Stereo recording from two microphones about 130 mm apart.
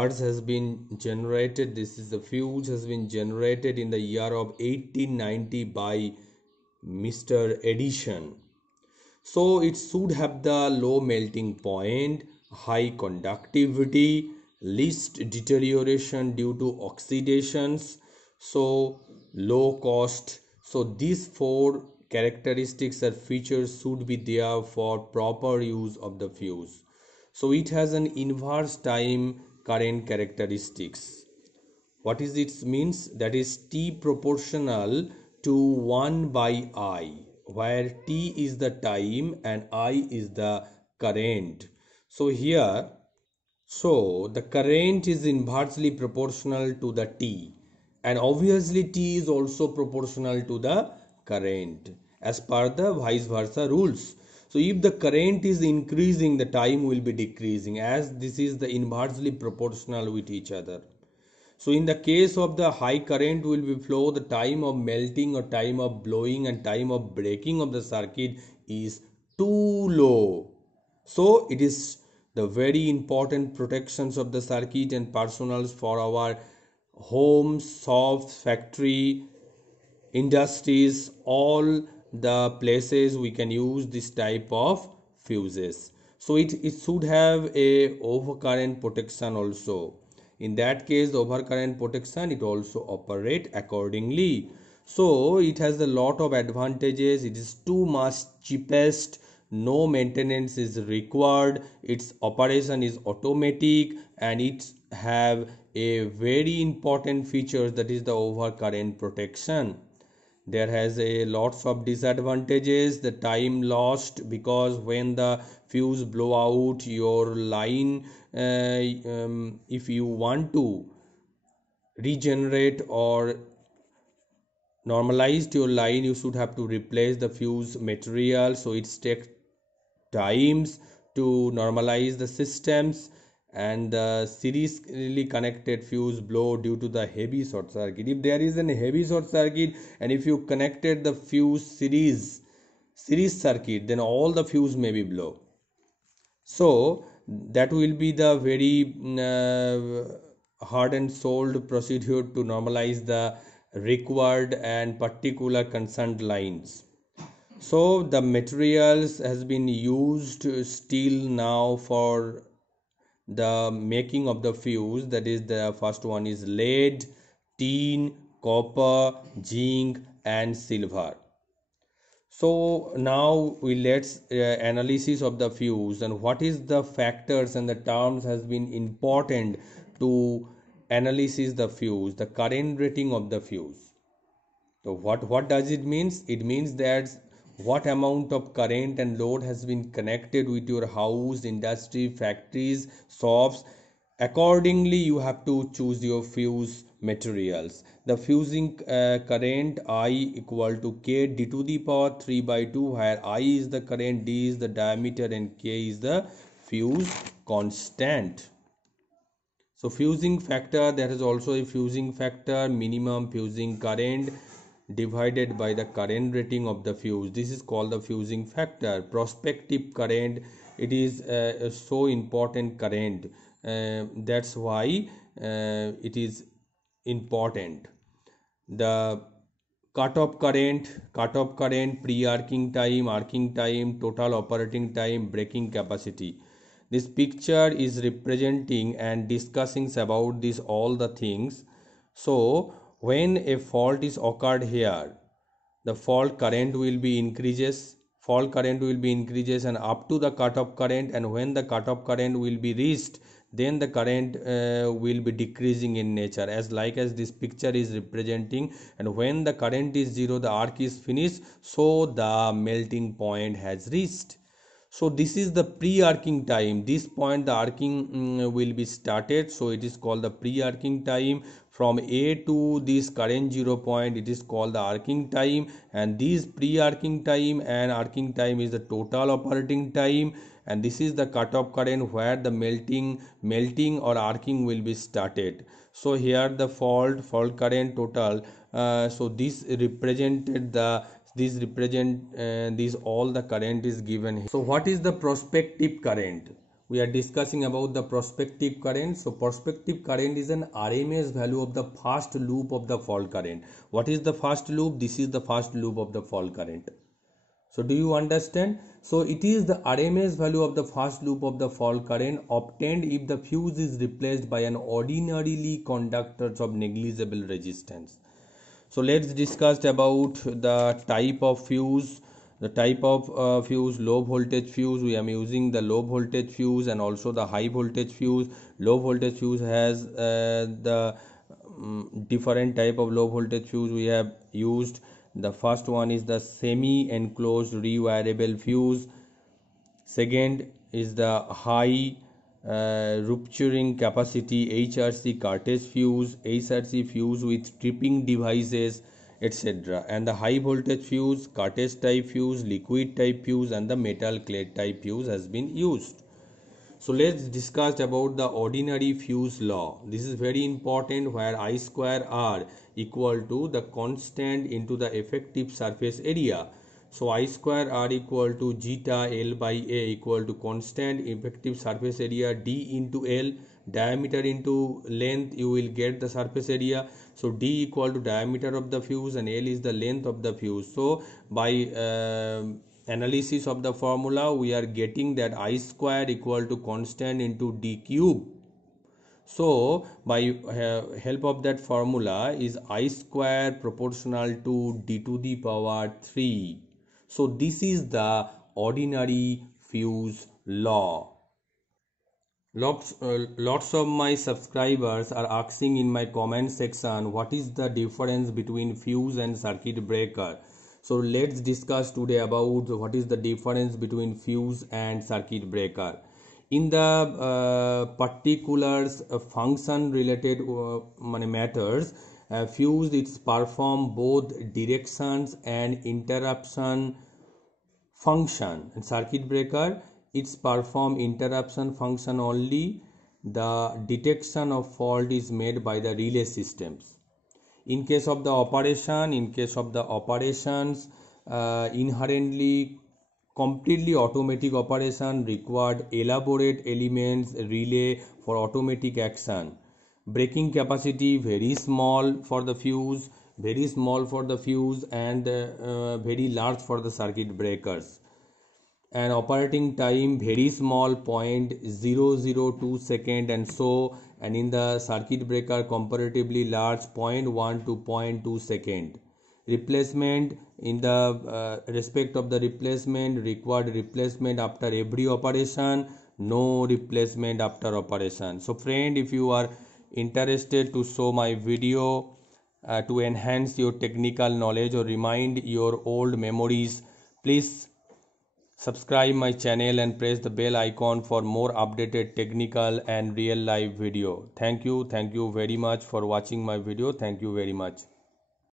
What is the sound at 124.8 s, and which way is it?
Speech, centre (ahead or behind).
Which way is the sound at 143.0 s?
Centre (ahead or behind).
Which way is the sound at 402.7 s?
20° left (ahead or behind).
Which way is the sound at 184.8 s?
5° left (ahead or behind).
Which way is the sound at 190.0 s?
Centre (ahead or behind).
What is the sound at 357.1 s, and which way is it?
Speech, 5° left (ahead or behind).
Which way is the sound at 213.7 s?
Centre (ahead or behind).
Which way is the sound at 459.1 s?
30° left (ahead or behind).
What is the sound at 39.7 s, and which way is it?
Speech, 15° right (ahead or behind).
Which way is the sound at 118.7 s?
Centre (ahead or behind).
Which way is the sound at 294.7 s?
25° left (ahead or behind).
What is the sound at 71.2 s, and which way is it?
Speech, centre (ahead or behind).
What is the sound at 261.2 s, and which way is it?
A man's voice, centre (ahead or behind).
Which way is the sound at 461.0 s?
30° left (ahead or behind).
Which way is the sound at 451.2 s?
15° left (ahead or behind).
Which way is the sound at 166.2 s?
Centre (ahead or behind).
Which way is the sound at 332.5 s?
10° left (ahead or behind).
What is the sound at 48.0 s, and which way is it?
A man's voice, 5° left (ahead or behind).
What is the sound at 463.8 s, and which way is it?
Speech, 30° left (ahead or behind).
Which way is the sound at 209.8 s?
5° left (ahead or behind).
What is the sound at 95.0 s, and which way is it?
Speech, 10° left (ahead or behind).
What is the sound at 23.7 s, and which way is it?
Speech, centre (ahead or behind).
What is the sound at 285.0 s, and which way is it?
Speech, 5° left (ahead or behind).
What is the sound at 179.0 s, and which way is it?
Speech, 5° left (ahead or behind).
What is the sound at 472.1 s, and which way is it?
Speech, 30° left (ahead or behind).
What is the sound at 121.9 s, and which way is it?
Speech, centre (ahead or behind).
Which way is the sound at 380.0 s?
5° left (ahead or behind).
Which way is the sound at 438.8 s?
15° left (ahead or behind).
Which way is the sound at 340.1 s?
10° left (ahead or behind).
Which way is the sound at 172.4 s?
10° left (ahead or behind).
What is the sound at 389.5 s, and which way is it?
Speech, 5° left (ahead or behind).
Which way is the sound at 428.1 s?
25° left (ahead or behind).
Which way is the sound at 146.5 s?
5° left (ahead or behind).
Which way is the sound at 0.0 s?
Centre (ahead or behind).